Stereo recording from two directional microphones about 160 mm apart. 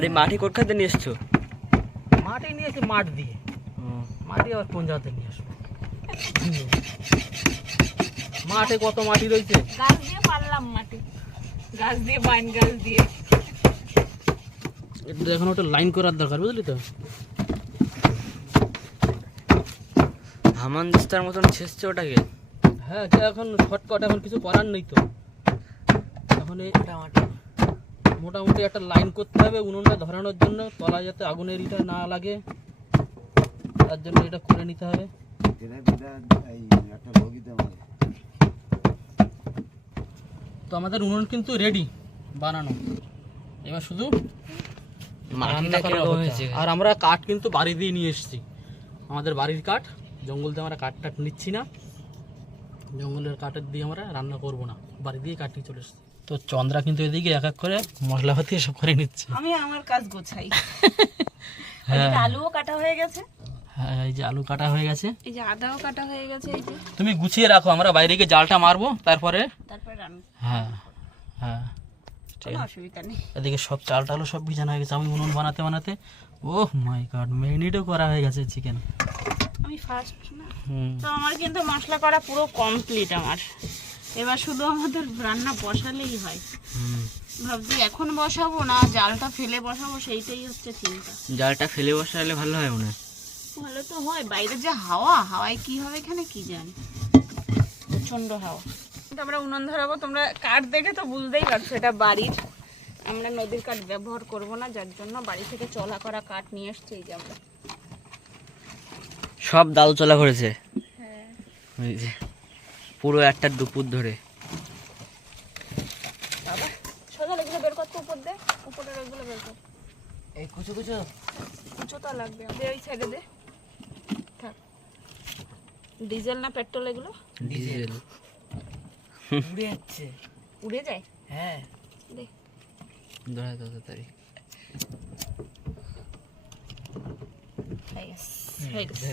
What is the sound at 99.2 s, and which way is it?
A woman's voice, 15° left (ahead or behind).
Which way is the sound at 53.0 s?
10° left (ahead or behind).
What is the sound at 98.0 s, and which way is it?
Rub, 40° left (ahead or behind).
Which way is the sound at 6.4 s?
Centre (ahead or behind).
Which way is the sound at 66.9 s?
5° right (ahead or behind).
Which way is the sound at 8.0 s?
Centre (ahead or behind).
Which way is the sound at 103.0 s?
50° left (ahead or behind).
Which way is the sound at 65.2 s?
55° left (ahead or behind).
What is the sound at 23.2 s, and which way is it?
Speech, 5° left (ahead or behind).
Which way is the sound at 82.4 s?
45° left (ahead or behind).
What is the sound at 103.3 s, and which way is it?
Speech, 30° left (ahead or behind).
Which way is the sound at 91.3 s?
5° left (ahead or behind).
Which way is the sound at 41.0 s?
25° left (ahead or behind).